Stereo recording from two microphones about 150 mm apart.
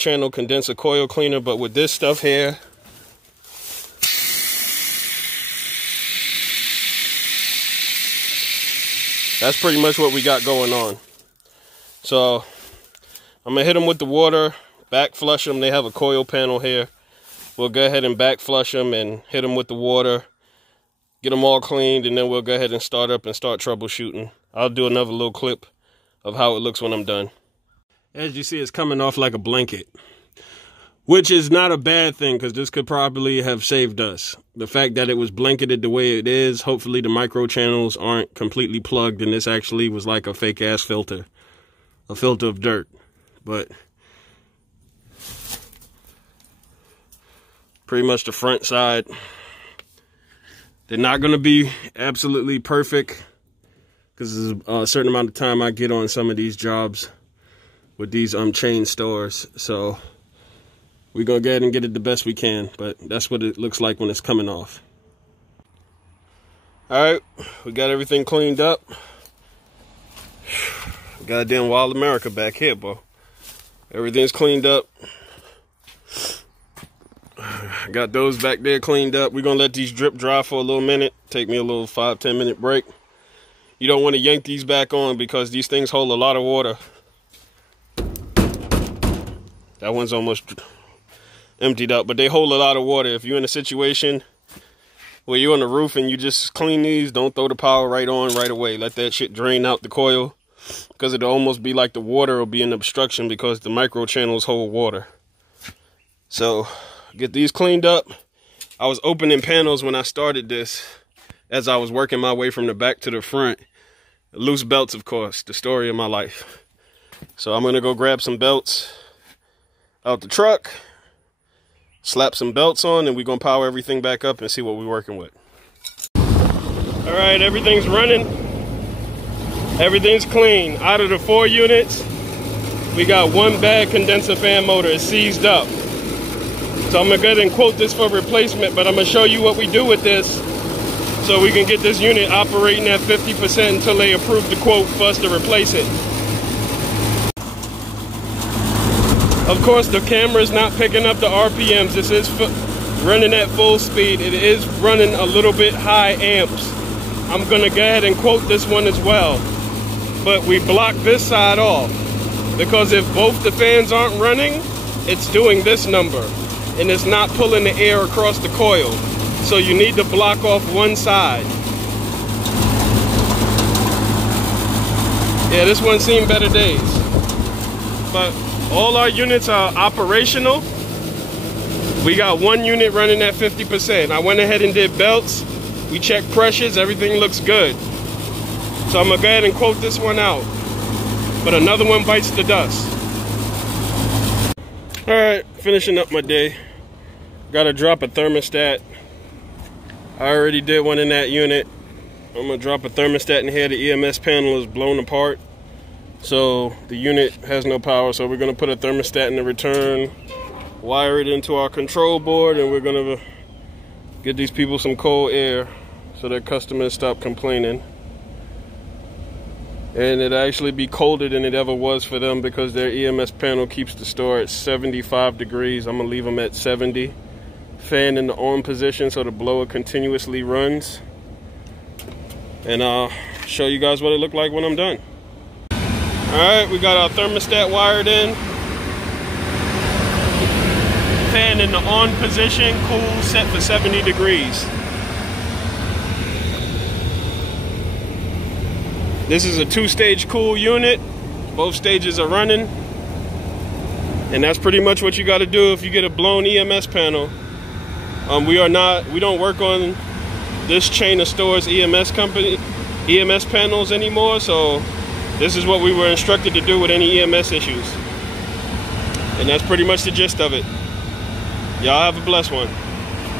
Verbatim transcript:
channel condenser coil cleaner, but with this stuff here, that's pretty much what we got going on. So I'm gonna hit them with the water, back flush them. They have a coil panel here. We'll go ahead and back flush them and hit them with the water, get them all cleaned, and then we'll go ahead and start up and start troubleshooting. I'll do another little clip of how it looks when I'm done. As you see, it's coming off like a blanket, which is not a bad thing because this could probably have saved us. The fact that it was blanketed the way it is, hopefully the micro channels aren't completely plugged and this actually was like a fake ass filter, a filter of dirt. But pretty much the front side, they're not going to be absolutely perfect because there's a certain amount of time I get on some of these jobs with these um chain stores, so we're gonna go ahead and get it the best we can, but that's what it looks like when it's coming off. All right, we got everything cleaned up. Goddamn Wild America back here, bro. Everything's cleaned up. Got those back there cleaned up. We're gonna let these drip dry for a little minute. Take me a little five ten minute break. You don't want to yank these back on because these things hold a lot of water. That one's almost emptied out, but they hold a lot of water. If you're in a situation where you're on the roof and you just clean these, don't throw the power right on right away. Let that shit drain out the coil because it'll almost be like the water will be an obstruction because the micro channels hold water. So get these cleaned up. I was opening panels when I started this as I was working my way from the back to the front. Loose belts, of course, the story of my life. So I'm going to go grab some belts out the truck, slap some belts on, and we're gonna power everything back up and see what we're working with. All right, everything's running. Everything's clean. Out of the four units, we got one bad condenser fan motor. It's seized up. So I'm gonna go ahead and quote this for replacement, but I'm gonna show you what we do with this so we can get this unit operating at fifty percent until they approve the quote for us to replace it. Of course, the camera is not picking up the R P Ms. This is running at full speed. It is running a little bit high amps. I'm going to go ahead and quote this one as well. But we block this side off because if both the fans aren't running, it's doing this number and it's not pulling the air across the coil. So you need to block off one side. Yeah, this one's seen better days. But all our units are operational. We got one unit running at fifty percent. I went ahead and did belts. We checked pressures. Everything looks good. So I'm going to go ahead and quote this one out. But another one bites the dust. All right, finishing up my day. Got to drop a thermostat. I already did one in that unit. I'm going to drop a thermostat in here. The E M S panel is blown apart. So the unit has no power, so we're going to put a thermostat in the return, wire it into our control board, and we're going to get these people some cold air so their customers stop complaining. And it'll actually be colder than it ever was for them because their E M S panel keeps the store at seventy-five degrees. I'm going to leave them at seventy. Fan in the on position so the blower continuously runs. And I'll show you guys what it looked like when I'm done. Alright, we got our thermostat wired in. Fan in the on position, cool, set for seventy degrees. This is a two-stage cool unit. Both stages are running. And that's pretty much what you got to do if you get a blown E M S panel. Um, we are not, we don't work on this chain of stores E M S company, E M S panels anymore, so this is what we were instructed to do with any E M S issues. And that's pretty much the gist of it. Y'all have a blessed one.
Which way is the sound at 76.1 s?
Centre (ahead or behind).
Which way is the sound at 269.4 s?
Centre (ahead or behind).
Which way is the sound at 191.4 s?
5° left (ahead or behind).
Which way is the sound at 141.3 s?
Centre (ahead or behind).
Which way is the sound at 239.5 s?
5° right (ahead or behind).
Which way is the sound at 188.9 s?
5° left (ahead or behind).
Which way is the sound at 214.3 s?
10° left (ahead or behind).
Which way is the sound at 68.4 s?
15° left (ahead or behind).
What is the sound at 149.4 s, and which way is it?
Speech, centre (ahead or behind).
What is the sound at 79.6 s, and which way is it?
Speech, centre (ahead or behind).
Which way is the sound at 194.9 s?
Centre (ahead or behind).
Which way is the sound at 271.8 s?
Centre (ahead or behind).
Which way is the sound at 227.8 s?
10° left (ahead or behind).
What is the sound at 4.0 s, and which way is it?
Hiss, 25° left (ahead or behind).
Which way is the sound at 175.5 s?
Centre (ahead or behind).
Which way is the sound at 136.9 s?
5° left (ahead or behind).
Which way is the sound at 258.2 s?
Centre (ahead or behind).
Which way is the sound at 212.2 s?
15° left (ahead or behind).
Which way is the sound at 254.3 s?
10° left (ahead or behind).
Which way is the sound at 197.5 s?
10° left (ahead or behind).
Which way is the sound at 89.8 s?
5° left (ahead or behind).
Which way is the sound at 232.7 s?
Centre (ahead or behind).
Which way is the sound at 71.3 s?
15° left (ahead or behind).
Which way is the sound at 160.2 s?
Centre (ahead or behind).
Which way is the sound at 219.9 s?
5° left (ahead or behind).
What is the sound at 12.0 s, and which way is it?
Speech, centre (ahead or behind).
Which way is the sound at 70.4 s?
10° left (ahead or behind).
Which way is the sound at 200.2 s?
5° left (ahead or behind).